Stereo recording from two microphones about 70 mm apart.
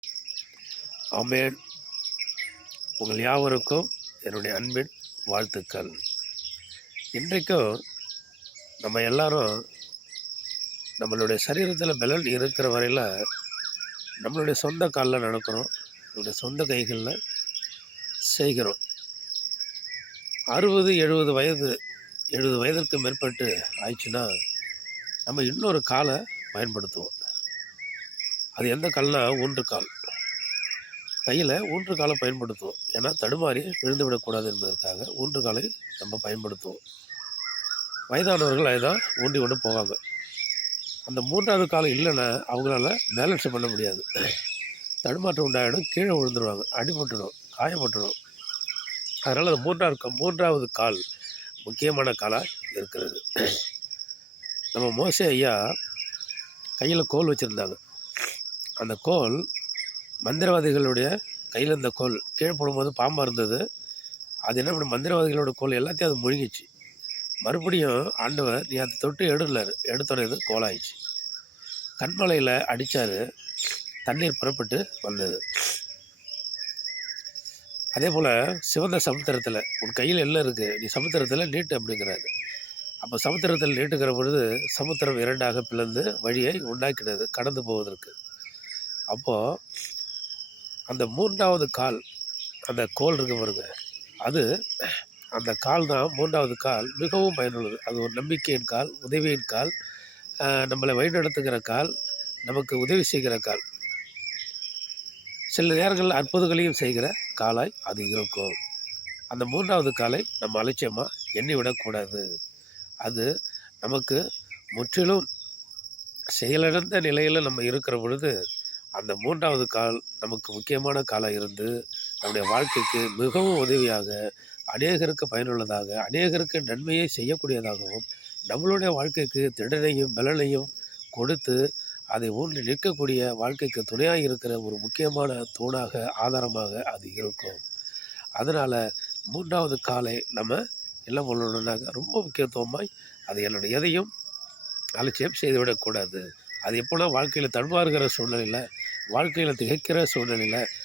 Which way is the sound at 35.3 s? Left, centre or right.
Left.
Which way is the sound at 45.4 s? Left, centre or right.
Left.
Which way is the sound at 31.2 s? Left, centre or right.
Left.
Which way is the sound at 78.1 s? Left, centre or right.
Left.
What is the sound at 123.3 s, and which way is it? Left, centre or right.
Speech, centre.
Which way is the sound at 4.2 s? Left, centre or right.
Centre.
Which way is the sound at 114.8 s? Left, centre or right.
Left.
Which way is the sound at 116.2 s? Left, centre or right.
Left.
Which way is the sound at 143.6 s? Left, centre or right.
Left.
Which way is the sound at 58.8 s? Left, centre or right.
Left.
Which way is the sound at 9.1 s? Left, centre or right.
Left.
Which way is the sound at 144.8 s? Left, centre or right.
Left.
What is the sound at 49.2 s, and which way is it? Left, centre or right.
Cricket, left.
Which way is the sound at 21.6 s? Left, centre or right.
Centre.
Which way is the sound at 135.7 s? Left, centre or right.
Left.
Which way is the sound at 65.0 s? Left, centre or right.
Left.